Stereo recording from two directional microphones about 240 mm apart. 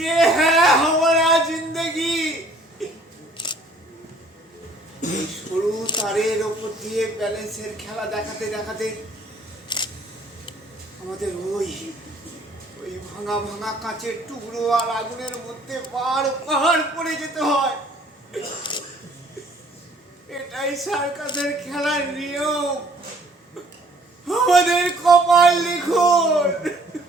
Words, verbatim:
ये है हमारा जिंदगी। সরু তারের উপর দিয়ে ব্যালেন্সের খেলা দেখাতে দেখাতে আমাদের ওই ওই ভাঙা ভাঙা কাঁচের টুকরো আর আগুনের মধ্যে পার পাহাড় পড়ে যেতে হয়। এটাই সার্কাসের খেলার নিয়ম। আমাদের কপাল লিখুন।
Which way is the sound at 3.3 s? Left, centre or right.
Centre.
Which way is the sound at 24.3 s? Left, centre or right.
Centre.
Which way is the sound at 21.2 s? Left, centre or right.
Centre.